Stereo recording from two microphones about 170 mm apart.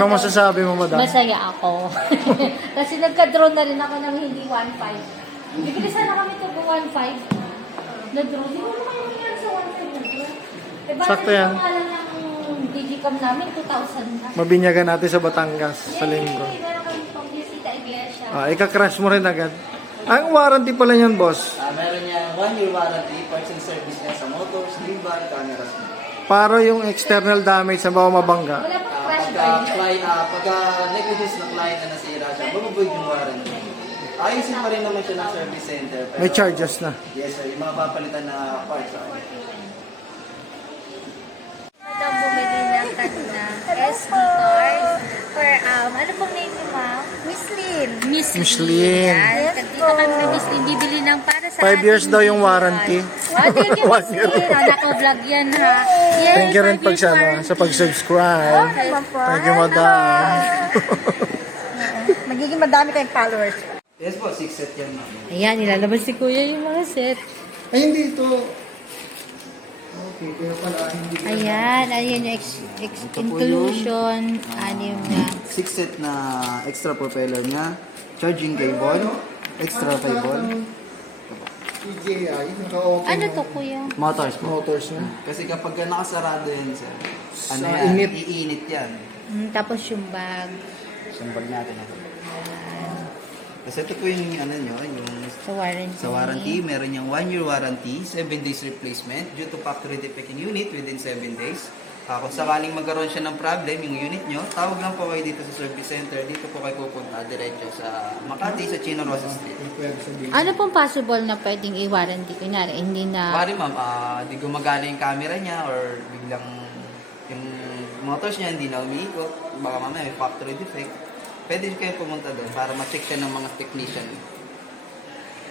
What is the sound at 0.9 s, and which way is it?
A woman's voice, 30° right (ahead or behind).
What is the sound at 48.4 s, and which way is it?
A man's voice, centre (ahead or behind).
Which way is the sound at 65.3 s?
5° right (ahead or behind).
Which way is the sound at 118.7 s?
20° left (ahead or behind).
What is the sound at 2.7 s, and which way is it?
A woman's voice, 20° right (ahead or behind).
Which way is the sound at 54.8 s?
65° right (ahead or behind).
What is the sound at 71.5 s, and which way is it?
Speech, 10° right (ahead or behind).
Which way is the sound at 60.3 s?
20° right (ahead or behind).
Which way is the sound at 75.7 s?
20° left (ahead or behind).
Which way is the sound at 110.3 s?
20° right (ahead or behind).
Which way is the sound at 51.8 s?
Centre (ahead or behind).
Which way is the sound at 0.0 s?
Centre (ahead or behind).